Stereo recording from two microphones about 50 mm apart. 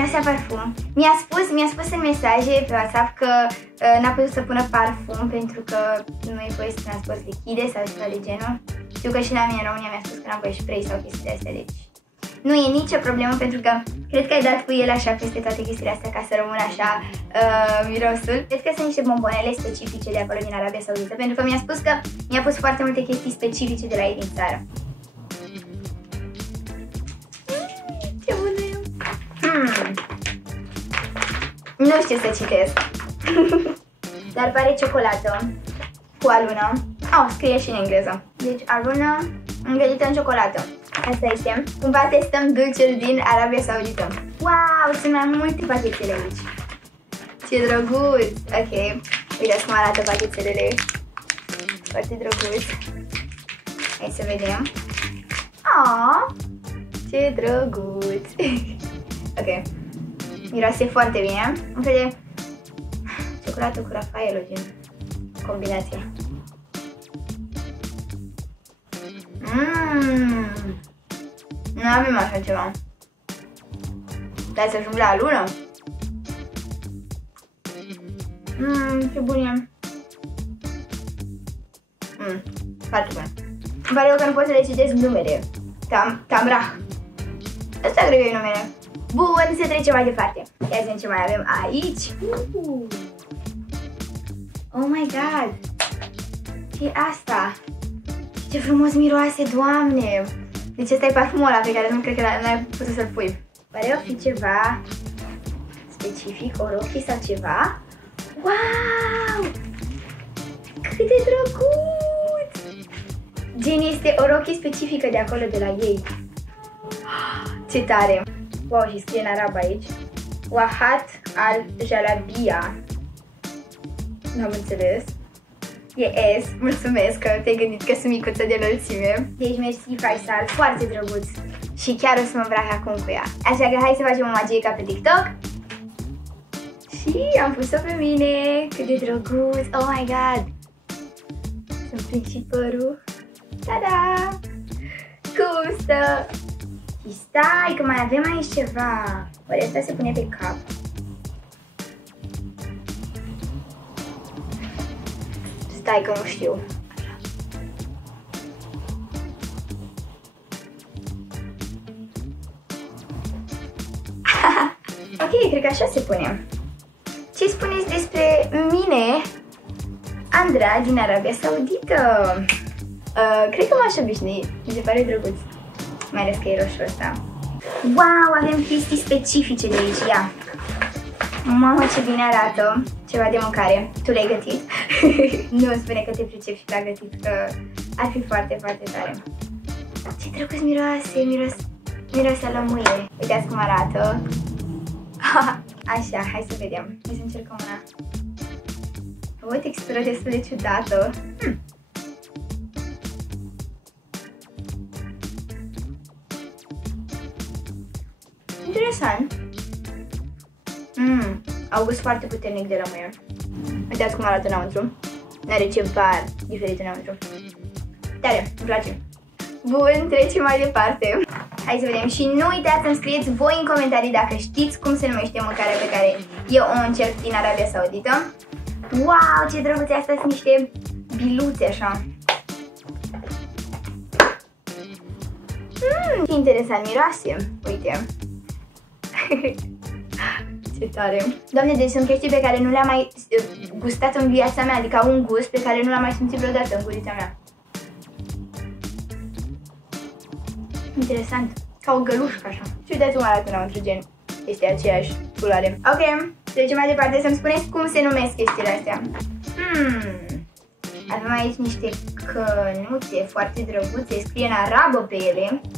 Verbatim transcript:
Așa parfum. Mi-a spus, mi-a spus în mesaje pe WhatsApp că uh, n-a putut să pună parfum pentru că nu e voie să transporti lichide sau ceva de genul. Știu că și la mine în România mi-a spus că n-am voie spray sau chestii de astea, deci nu e nicio problemă pentru că cred că ai dat cu el așa peste toate chestiile astea ca să rămână așa uh, mirosul. Cred că sunt niște bombonele specifice de acolo din Arabia Saudită, pentru că mi-a spus că mi-a pus foarte multe chestii specifice de la ei din țară. Ce bună e! Hmm. Nu știu să citesc. Dar pare ciocolată cu alună. Oh, scrie și în engleză. Deci alună îngălită în ciocolată. Asta este. Cumva testăm dulciul din Arabia Saudită. Wow, sunt mai multe pachetele aici. Ce drăguț! Ok, uitați cum arată pachetele. Foarte drăguț. Hai să vedem. Ah, ce drăguț! Ok, miroase foarte bine. Un fel de ciocolată cu Rafael, gen combinație. Mmm, nu avem așa ceva. Dar să ajung la lună. Mmm, ce bun e. Mmm, foarte bun. Îmi pare că nu pot să le citesc numele. Tam, Tamrah. Asta cred că e numele. Bun, să trecem mai departe. Ia zi ce mai avem aici. Uh. Oh my god. Ce-i asta? Ce frumos miroase, Doamne! Deci ăsta e parfumul ăla pe care nu cred că n-ai putut să-l pui. Pare o fi ceva specific, o rochie sau ceva. Wow! Cât de drăguț! Gen, este o rochie specifică de acolo, de la ei. Ce tare! Wow, și scrie în arab aici. Wahat al-Jalabia. N-am înțeles. Yes, mulțumesc că te-ai gândit că sunt micuță de înălțime. Deci mersi, Faisal, foarte drăguț. Și chiar o să mă îmbrac acum cu ea. Așa că hai să facem o magie ca pe TikTok. Și am pus-o pe mine. Cât de drăguț. Oh my god. Să-mi prind și părul. Ta-da! Cum stă? Și stai că mai avem aici ceva. Oare asta se pune pe cap? Stai că nu știu. Ok, cred că așa se pune. Ce spuneți despre mine, Andra, din Arabia Saudită? Uh, cred că m-aș obișnui. Mi se pare drăguț. Mai ales că e roșu ăsta. Wow, avem chestii specifice de aici. Ia. Mamă, ce bine arată. Ceva de mâncare. Tu le-ai gătit? Nu îmi spune că te pricepi și l-a gătit, că ar fi foarte, foarte tare. Ce drăguț miroase, miros, miroase a lămâie. Uitați cum arată. Așa, hai să vedem. Hai să încercăm una. O textură destul de ciudată. Hmm. Interesant. Mmm, au gust foarte puternic de lămâie. Uitați cum arată înăuntru. N-are ceva diferit înăuntru. Tare, îmi place. Bun, trecem mai departe. Hai să vedem și nu uitați să-mi scrieți voi în comentarii dacă știți cum se numește mâncarea pe care eu o încerc din Arabia Saudită. Wow, ce drăguțe, astea sunt niște biluțe așa. Mmm, ce interesant miroase. Uite. Ce tare. Doamne, deci sunt chestii pe care nu le-am mai gustat în viața mea, adică un gust pe care nu l-am mai simțit vreodată în gurița mea. Interesant. Ca o gălușcă așa. Și uitați cum arată înăuntru, gen. Este aceeași culoare. Ok, trecem mai departe să-mi spuneți cum se numesc chestiile astea. Hmm. Avem aici niște cănuțe foarte drăguțe, scrie în arabă pe ele.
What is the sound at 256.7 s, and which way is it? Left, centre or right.
A woman's voice, left.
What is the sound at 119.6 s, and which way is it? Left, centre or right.
Music, centre.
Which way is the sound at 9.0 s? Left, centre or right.
Left.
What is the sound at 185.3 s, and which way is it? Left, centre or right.
A woman's voice, centre.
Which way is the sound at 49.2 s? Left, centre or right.
Centre.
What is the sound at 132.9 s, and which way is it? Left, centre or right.
Speech, centre.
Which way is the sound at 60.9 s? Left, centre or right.
Centre.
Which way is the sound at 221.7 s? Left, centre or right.
Centre.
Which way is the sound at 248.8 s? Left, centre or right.
Centre.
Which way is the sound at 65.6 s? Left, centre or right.
Centre.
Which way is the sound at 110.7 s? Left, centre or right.
Centre.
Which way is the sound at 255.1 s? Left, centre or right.
Centre.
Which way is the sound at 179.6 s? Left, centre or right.
Left.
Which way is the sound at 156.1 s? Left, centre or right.
Centre.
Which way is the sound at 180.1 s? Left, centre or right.
Centre.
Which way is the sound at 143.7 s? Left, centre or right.
Centre.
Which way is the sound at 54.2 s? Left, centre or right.
Centre.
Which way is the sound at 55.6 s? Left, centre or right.
Centre.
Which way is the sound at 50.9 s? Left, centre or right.
Centre.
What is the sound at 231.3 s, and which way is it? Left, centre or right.
A woman's voice, centre.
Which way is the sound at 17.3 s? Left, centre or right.
Centre.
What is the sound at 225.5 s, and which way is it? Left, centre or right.
A woman's voice, centre.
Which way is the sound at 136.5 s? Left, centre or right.
Centre.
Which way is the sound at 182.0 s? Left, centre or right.
Left.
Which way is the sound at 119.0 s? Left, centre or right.
Centre.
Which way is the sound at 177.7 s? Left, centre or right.
Left.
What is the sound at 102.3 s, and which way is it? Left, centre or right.
Speech, centre.